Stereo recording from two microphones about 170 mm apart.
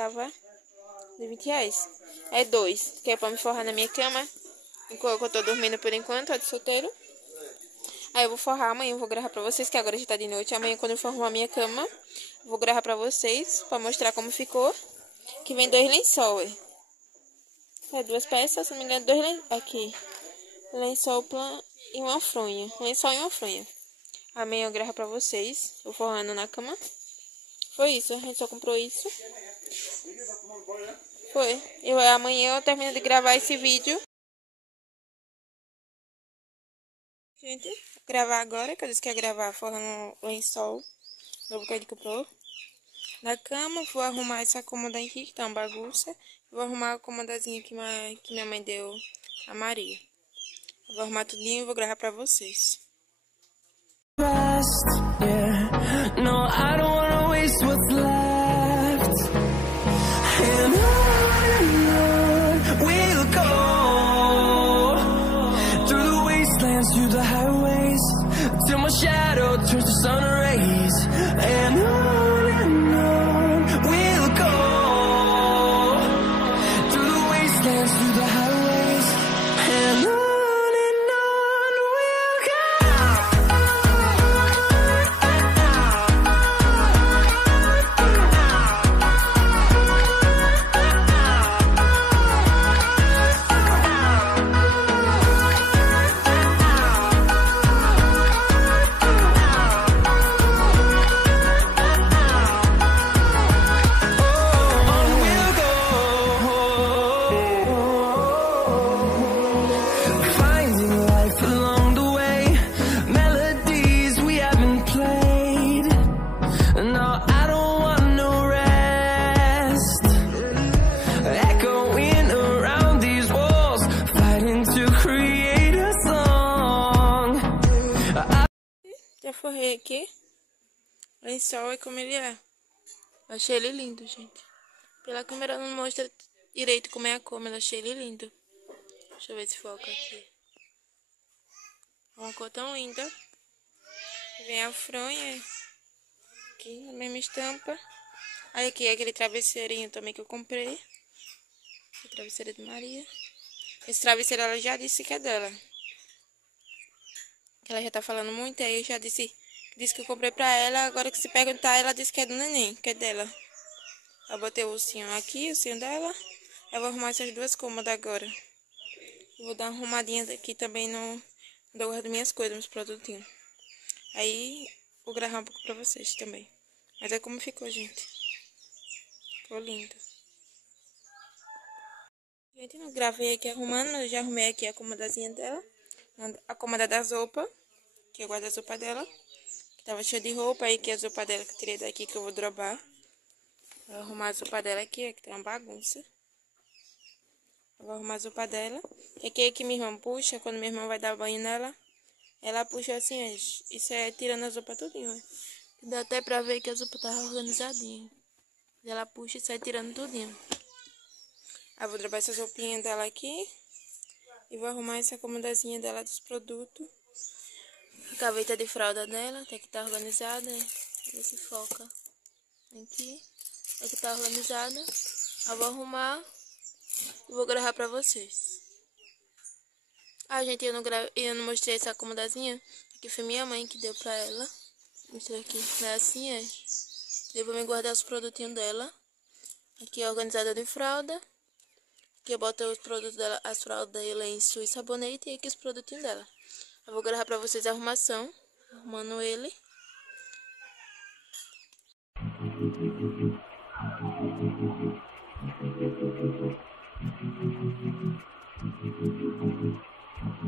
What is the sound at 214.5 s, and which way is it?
Speech, 5° left (ahead or behind).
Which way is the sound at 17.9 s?
35° left (ahead or behind).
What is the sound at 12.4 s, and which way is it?
A woman's voice, 15° left (ahead or behind).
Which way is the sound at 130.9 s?
20° left (ahead or behind).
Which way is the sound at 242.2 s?
5° left (ahead or behind).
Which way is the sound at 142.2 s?
5° right (ahead or behind).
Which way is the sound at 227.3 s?
10° left (ahead or behind).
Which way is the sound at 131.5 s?
5° left (ahead or behind).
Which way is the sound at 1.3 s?
25° left (ahead or behind).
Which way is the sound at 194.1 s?
20° left (ahead or behind).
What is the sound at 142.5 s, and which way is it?
A woman's voice, 5° left (ahead or behind).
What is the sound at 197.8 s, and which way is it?
Speech, 10° left (ahead or behind).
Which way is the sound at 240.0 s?
10° left (ahead or behind).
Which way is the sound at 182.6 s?
10° left (ahead or behind).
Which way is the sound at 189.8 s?
15° left (ahead or behind).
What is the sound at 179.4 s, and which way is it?
Speech, 5° left (ahead or behind).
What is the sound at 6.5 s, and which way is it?
Speech, 35° left (ahead or behind).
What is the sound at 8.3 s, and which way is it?
A woman's voice, 10° left (ahead or behind).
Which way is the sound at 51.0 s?
Centre (ahead or behind).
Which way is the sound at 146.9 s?
15° left (ahead or behind).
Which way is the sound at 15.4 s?
30° left (ahead or behind).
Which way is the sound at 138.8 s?
5° left (ahead or behind).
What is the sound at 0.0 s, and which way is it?
Speech, 10° left (ahead or behind).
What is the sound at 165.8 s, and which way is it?
Speech, 5° left (ahead or behind).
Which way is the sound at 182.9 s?
20° left (ahead or behind).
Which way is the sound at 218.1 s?
Centre (ahead or behind).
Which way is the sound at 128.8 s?
20° left (ahead or behind).